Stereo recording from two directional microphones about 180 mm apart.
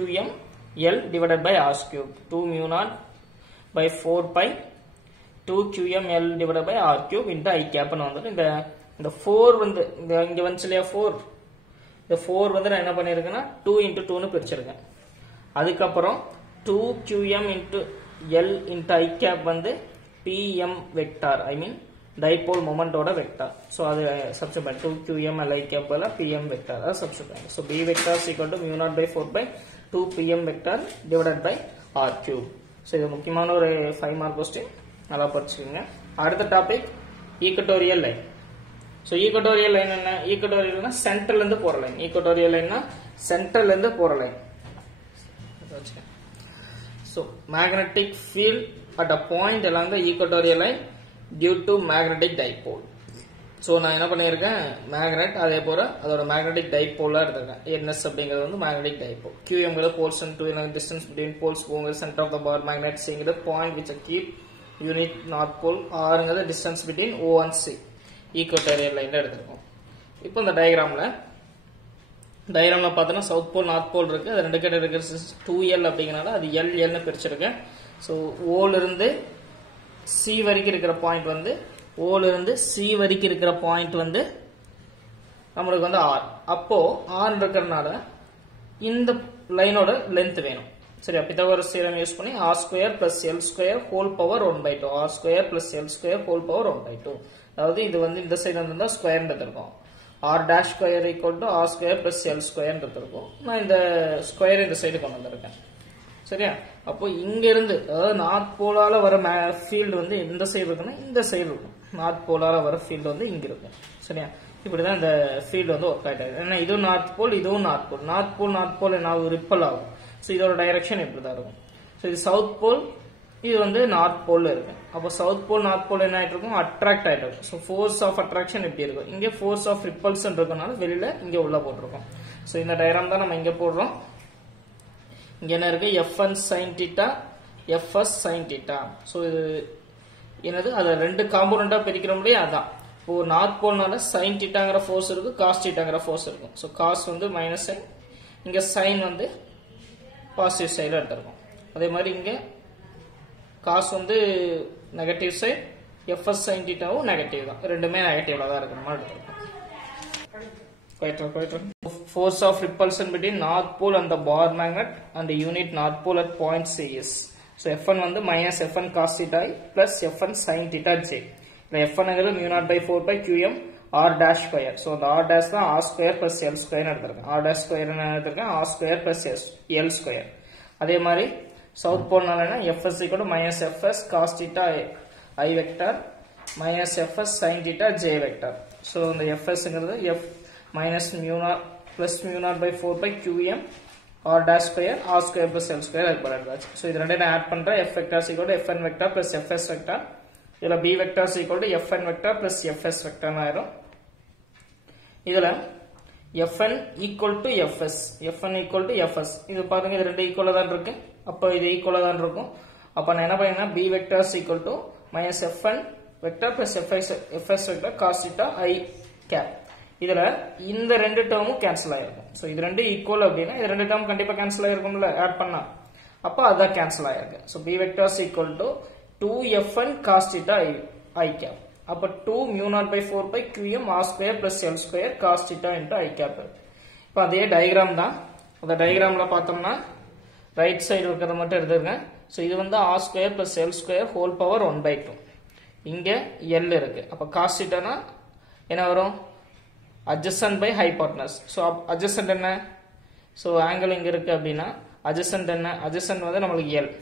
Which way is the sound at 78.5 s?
15° right (ahead or behind).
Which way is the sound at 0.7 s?
10° right (ahead or behind).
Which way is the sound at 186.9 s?
20° right (ahead or behind).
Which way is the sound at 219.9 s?
15° right (ahead or behind).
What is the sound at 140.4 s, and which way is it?
Speech, 20° right (ahead or behind).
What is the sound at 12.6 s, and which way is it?
A man's voice, 10° right (ahead or behind).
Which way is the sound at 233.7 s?
15° right (ahead or behind).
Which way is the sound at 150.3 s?
20° right (ahead or behind).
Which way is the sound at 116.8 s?
15° right (ahead or behind).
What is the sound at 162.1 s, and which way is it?
Speech, 5° right (ahead or behind).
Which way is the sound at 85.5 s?
20° right (ahead or behind).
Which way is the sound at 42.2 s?
25° right (ahead or behind).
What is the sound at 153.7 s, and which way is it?
Speech, 25° right (ahead or behind).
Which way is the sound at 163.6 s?
10° right (ahead or behind).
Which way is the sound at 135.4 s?
20° right (ahead or behind).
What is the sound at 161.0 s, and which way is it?
Speech, 20° right (ahead or behind).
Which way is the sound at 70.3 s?
25° right (ahead or behind).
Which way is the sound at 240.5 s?
5° right (ahead or behind).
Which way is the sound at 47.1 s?
15° right (ahead or behind).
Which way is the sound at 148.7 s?
25° right (ahead or behind).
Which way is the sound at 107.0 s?
25° right (ahead or behind).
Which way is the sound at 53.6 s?
20° right (ahead or behind).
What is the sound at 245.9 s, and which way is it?
Speech, 5° right (ahead or behind).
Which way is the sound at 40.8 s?
40° right (ahead or behind).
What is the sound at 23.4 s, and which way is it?
A man's voice, 15° right (ahead or behind).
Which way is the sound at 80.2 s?
20° right (ahead or behind).